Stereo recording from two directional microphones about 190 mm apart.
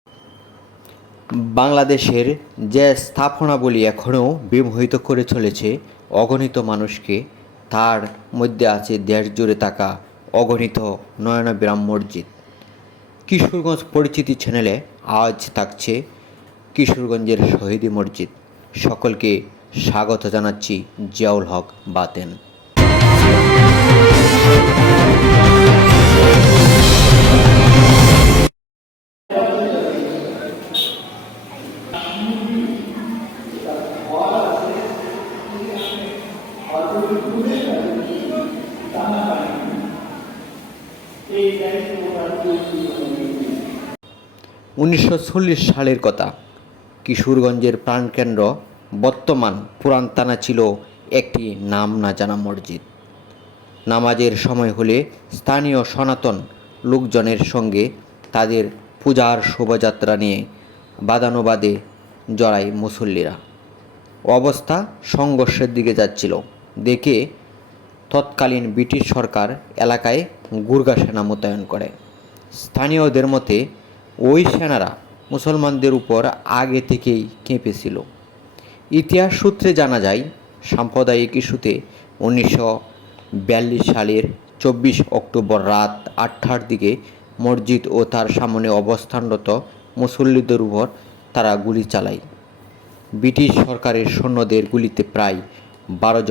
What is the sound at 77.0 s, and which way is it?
Speech, 30° left (ahead or behind).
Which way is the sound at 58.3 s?
30° left (ahead or behind).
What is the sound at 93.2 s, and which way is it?
Speech, 35° left (ahead or behind).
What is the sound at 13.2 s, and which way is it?
Speech, 35° left (ahead or behind).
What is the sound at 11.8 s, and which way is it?
Speech, 25° left (ahead or behind).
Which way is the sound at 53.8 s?
30° left (ahead or behind).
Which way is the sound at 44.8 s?
25° left (ahead or behind).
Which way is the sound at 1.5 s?
30° left (ahead or behind).